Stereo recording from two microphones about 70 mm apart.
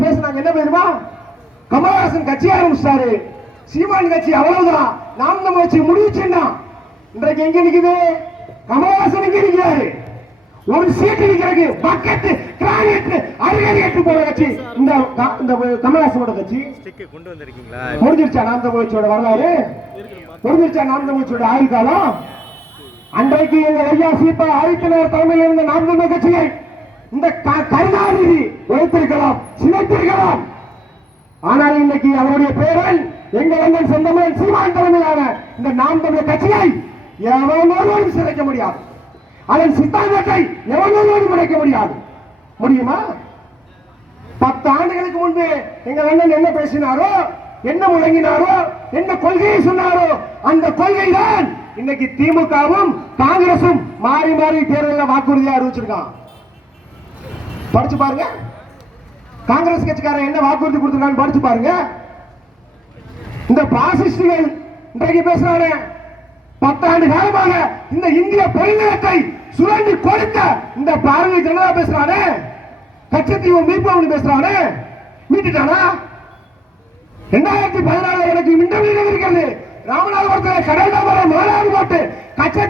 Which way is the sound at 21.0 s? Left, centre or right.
Right.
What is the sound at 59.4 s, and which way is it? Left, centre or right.
A man's voice, centre.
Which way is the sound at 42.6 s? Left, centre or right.
Centre.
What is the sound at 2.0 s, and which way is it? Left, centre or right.
Speech, centre.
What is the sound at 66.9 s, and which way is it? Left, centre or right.
A man's voice, centre.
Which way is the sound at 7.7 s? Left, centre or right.
Centre.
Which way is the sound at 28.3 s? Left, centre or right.
Right.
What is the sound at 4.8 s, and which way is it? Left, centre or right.
Speech, left.